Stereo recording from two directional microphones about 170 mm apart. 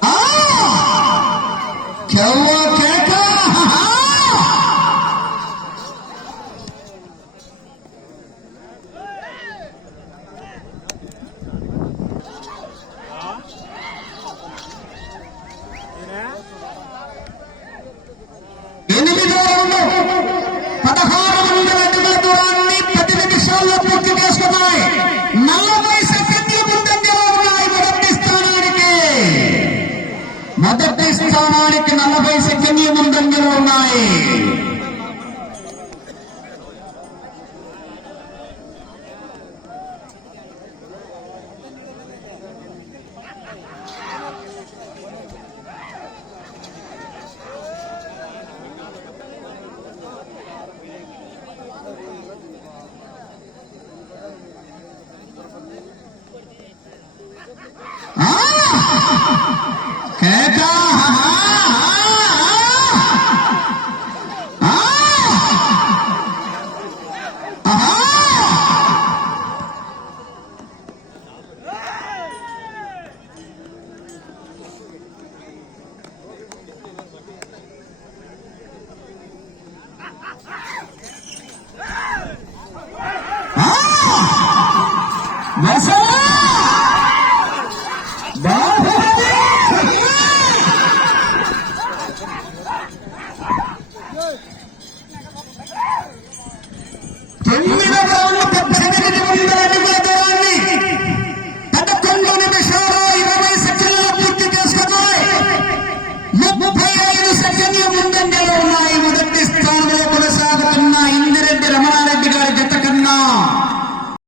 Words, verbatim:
क्या हुआ क्या कहा ఎనిమిదో రౌండ్ పదహారు వందల అడుగుల దూరాన్ని పది నిమిషాల్లో పూర్తి చేసుకున్నాయి. నలభై సెకండ్ల ముందంజలో ఉన్నాయి మొదటి స్థానానికి. మొదటి స్థానానికి నలభై సెకండ్ల ముందంజలో ఉన్నాయి.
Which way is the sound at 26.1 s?
60° left (ahead or behind).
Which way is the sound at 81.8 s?
10° right (ahead or behind).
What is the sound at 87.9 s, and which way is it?
Dog, 5° right (ahead or behind).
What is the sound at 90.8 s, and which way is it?
Music, 65° right (ahead or behind).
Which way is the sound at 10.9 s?
75° right (ahead or behind).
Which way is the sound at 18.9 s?
60° left (ahead or behind).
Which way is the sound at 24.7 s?
60° left (ahead or behind).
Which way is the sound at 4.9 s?
55° left (ahead or behind).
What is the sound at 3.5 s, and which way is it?
Music, 55° left (ahead or behind).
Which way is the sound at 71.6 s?
15° right (ahead or behind).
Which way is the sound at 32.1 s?
55° left (ahead or behind).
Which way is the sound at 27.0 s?
55° left (ahead or behind).